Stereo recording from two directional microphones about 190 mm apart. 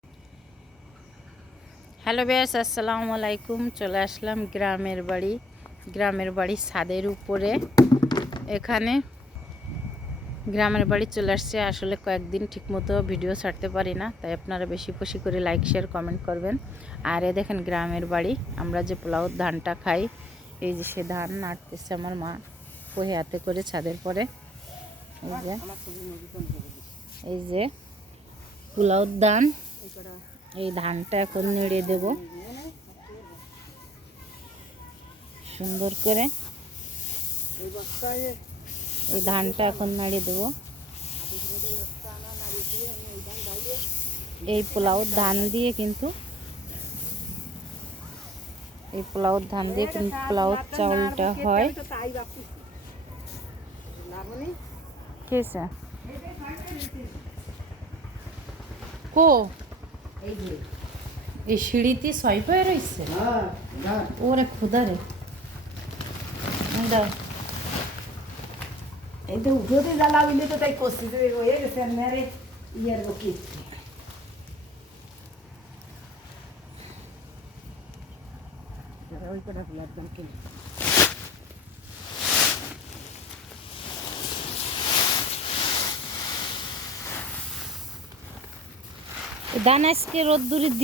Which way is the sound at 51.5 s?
45° right (ahead or behind).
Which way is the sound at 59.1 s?
45° right (ahead or behind).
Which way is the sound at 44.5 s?
30° right (ahead or behind).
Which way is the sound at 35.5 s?
35° right (ahead or behind).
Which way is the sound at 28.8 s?
35° right (ahead or behind).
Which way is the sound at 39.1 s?
25° right (ahead or behind).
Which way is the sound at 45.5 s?
30° right (ahead or behind).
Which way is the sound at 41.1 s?
35° left (ahead or behind).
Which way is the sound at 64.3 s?
40° right (ahead or behind).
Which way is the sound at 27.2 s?
30° right (ahead or behind).